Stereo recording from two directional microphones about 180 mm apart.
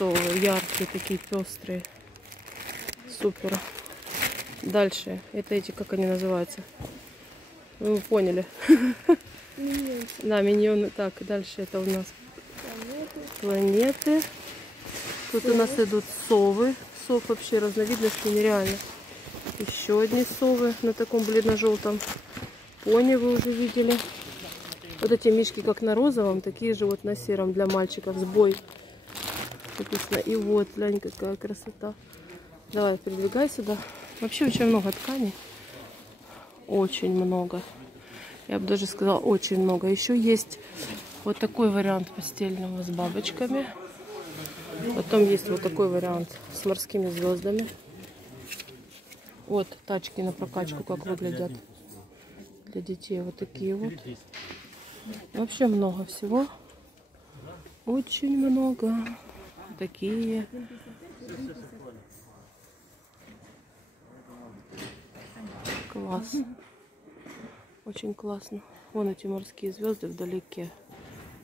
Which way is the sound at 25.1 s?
20° left (ahead or behind).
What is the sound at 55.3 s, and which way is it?
Speech, 25° right (ahead or behind).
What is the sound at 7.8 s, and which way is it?
Speech, 5° right (ahead or behind).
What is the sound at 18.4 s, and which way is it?
Speech, centre (ahead or behind).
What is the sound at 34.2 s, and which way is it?
Speech, 5° left (ahead or behind).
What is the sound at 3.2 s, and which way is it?
Speech, 10° right (ahead or behind).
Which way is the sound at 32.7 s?
25° left (ahead or behind).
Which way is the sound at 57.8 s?
20° right (ahead or behind).